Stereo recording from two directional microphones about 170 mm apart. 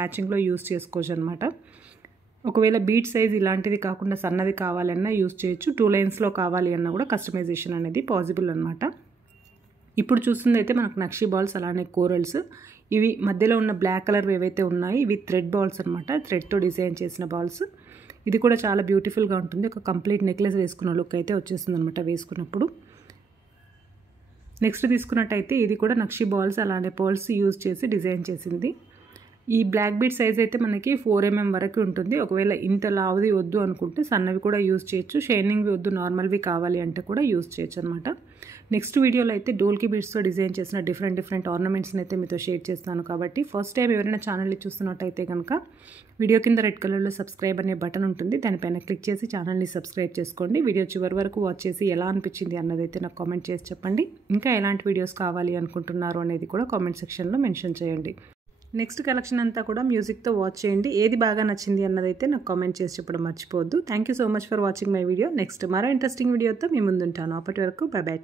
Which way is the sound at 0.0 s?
10° right (ahead or behind).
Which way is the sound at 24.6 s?
15° right (ahead or behind).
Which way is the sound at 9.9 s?
10° right (ahead or behind).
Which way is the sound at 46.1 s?
15° right (ahead or behind).